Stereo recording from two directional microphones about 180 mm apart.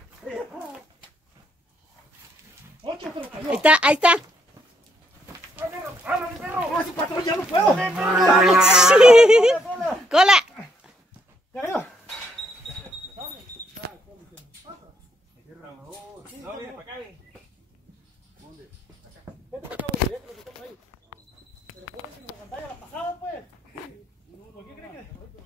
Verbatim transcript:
ocho treinta y dos. Ahí está, ahí está. ¡Háblame, perro! ¡No, si patrón, ya no puedo! ¡Cola! ¡Carajo! No, viene para acá, ven. ¿Dónde? Acá. Vete para acá, güey, vete lo que estamos ahí. Pero ponete en la pantalla la pasada, pues. ¿Por qué crees que...?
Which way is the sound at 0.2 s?
Centre (ahead or behind).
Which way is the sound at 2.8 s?
25° right (ahead or behind).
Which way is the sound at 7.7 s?
Centre (ahead or behind).